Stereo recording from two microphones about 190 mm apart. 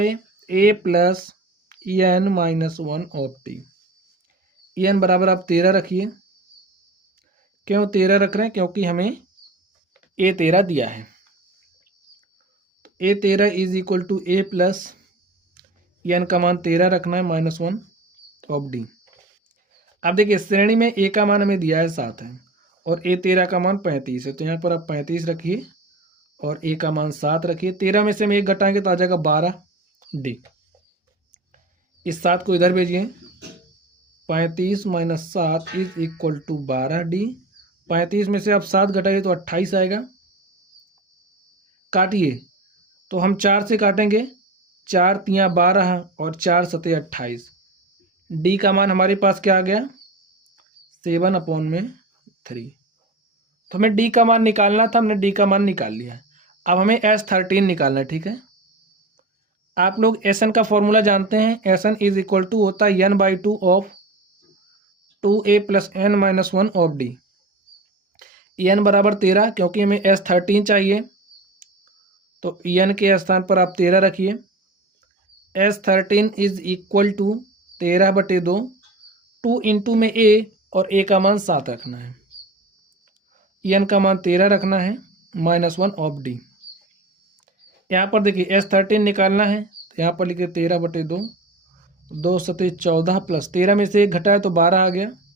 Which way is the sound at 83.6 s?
45° right (ahead or behind).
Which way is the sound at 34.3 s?
50° right (ahead or behind).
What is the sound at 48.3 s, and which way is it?
Speech, 50° right (ahead or behind).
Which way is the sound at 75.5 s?
45° right (ahead or behind).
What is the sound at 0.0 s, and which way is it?
Speech, 50° right (ahead or behind).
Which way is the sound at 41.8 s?
45° right (ahead or behind).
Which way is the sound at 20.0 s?
45° right (ahead or behind).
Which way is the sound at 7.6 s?
50° right (ahead or behind).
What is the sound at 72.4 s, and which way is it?
Speech, 45° right (ahead or behind).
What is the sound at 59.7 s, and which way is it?
Speech, 50° right (ahead or behind).